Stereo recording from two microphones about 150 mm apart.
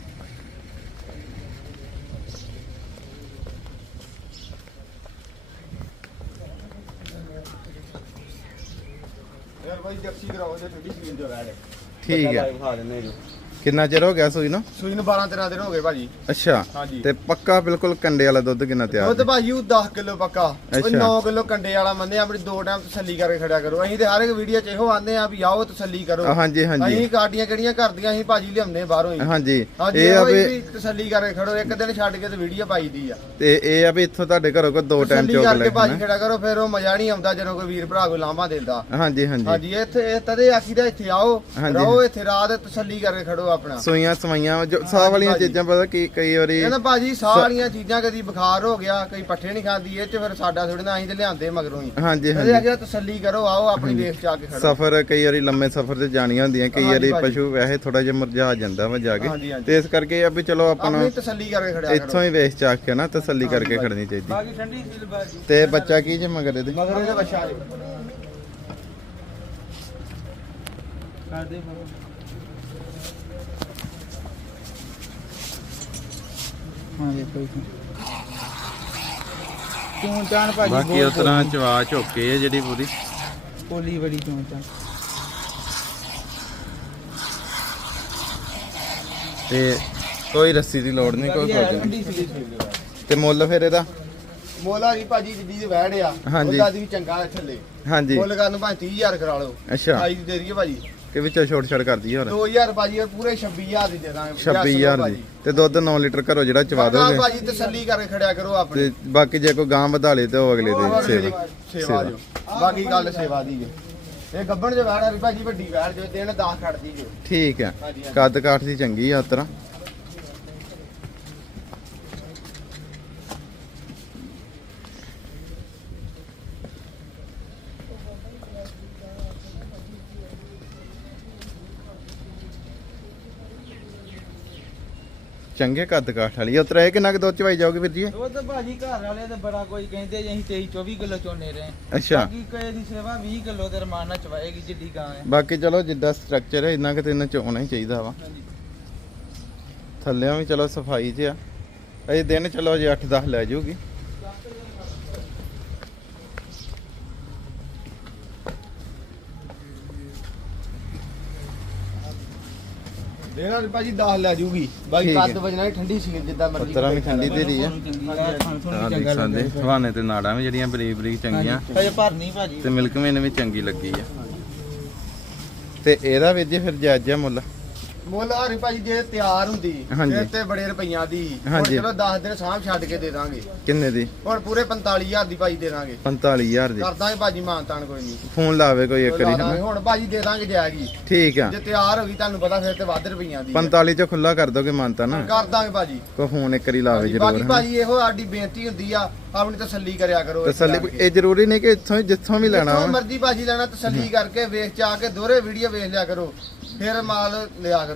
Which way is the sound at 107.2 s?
5° left (ahead or behind).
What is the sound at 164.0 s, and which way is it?
A man's voice, 55° right (ahead or behind).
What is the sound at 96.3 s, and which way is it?
A man's voice, 25° left (ahead or behind).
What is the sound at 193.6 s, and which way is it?
A man's voice, 20° left (ahead or behind).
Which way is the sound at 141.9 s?
15° left (ahead or behind).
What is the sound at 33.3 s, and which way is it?
A man's voice, 20° left (ahead or behind).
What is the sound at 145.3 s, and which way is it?
A man's voice, 25° left (ahead or behind).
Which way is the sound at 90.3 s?
25° left (ahead or behind).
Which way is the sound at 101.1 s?
20° left (ahead or behind).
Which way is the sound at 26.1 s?
15° left (ahead or behind).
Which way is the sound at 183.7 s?
15° left (ahead or behind).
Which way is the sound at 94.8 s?
5° left (ahead or behind).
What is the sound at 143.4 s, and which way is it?
Speech, centre (ahead or behind).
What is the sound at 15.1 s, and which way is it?
Speech, 5° left (ahead or behind).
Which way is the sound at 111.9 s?
15° left (ahead or behind).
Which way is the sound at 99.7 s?
15° left (ahead or behind).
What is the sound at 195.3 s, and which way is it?
Speech, centre (ahead or behind).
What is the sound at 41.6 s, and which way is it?
A man's voice, 25° left (ahead or behind).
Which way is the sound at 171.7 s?
60° left (ahead or behind).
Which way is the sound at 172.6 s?
15° left (ahead or behind).